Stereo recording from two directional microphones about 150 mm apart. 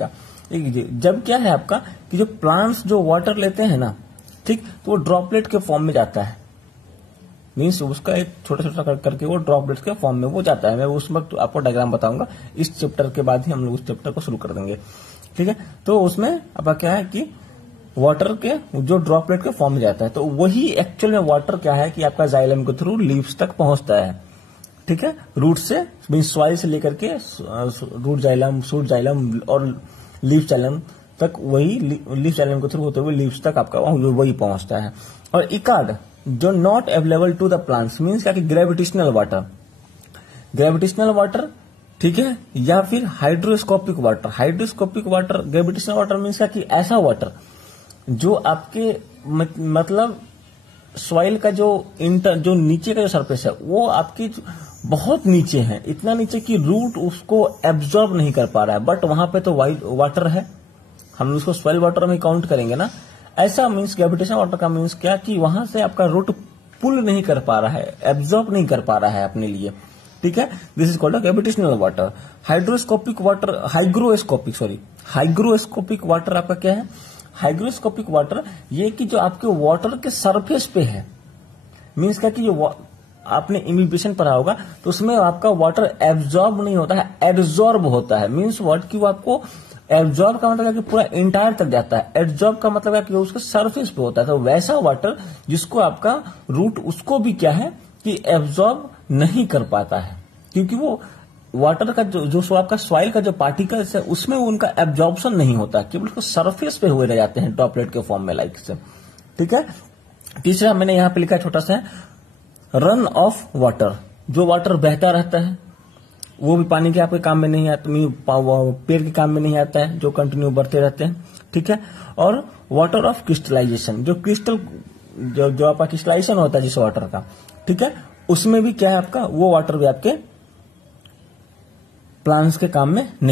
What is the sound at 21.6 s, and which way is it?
Speech, 20° right (ahead or behind).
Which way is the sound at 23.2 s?
15° right (ahead or behind).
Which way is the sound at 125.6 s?
20° right (ahead or behind).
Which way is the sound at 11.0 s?
40° right (ahead or behind).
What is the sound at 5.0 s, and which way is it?
Speech, 25° right (ahead or behind).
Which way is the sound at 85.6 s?
30° right (ahead or behind).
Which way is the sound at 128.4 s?
20° right (ahead or behind).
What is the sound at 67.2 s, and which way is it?
A man's voice, 10° right (ahead or behind).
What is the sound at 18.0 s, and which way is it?
Speech, 30° right (ahead or behind).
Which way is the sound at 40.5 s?
30° right (ahead or behind).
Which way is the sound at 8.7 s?
35° right (ahead or behind).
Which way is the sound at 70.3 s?
20° right (ahead or behind).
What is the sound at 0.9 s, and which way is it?
Speech, 30° right (ahead or behind).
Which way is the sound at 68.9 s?
30° right (ahead or behind).